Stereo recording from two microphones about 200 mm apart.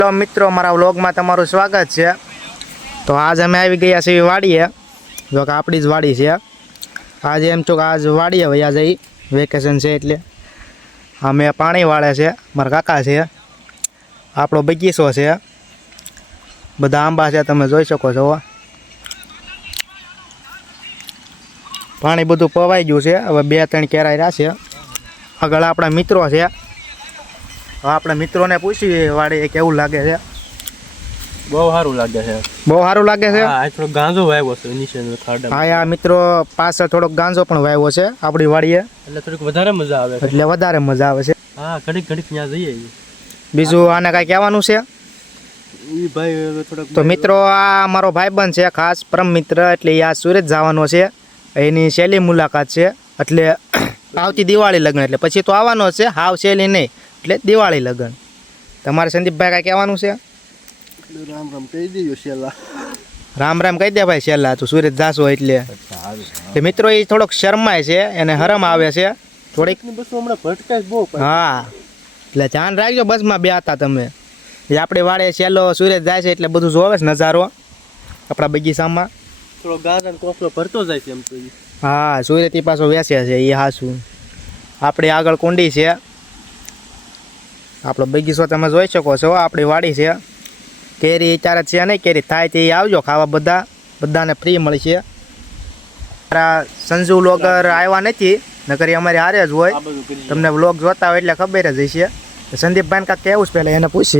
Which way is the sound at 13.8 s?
5° right (ahead or behind).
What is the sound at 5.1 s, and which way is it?
Speech, 20° left (ahead or behind).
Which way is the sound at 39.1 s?
25° right (ahead or behind).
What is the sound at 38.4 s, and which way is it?
Speech, 10° left (ahead or behind).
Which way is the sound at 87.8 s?
25° left (ahead or behind).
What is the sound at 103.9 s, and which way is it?
Speech, 15° right (ahead or behind).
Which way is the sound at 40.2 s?
20° left (ahead or behind).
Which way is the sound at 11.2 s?
Centre (ahead or behind).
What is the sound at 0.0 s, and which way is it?
Speech, 10° right (ahead or behind).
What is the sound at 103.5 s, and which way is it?
Speech, 30° right (ahead or behind).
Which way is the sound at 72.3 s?
25° left (ahead or behind).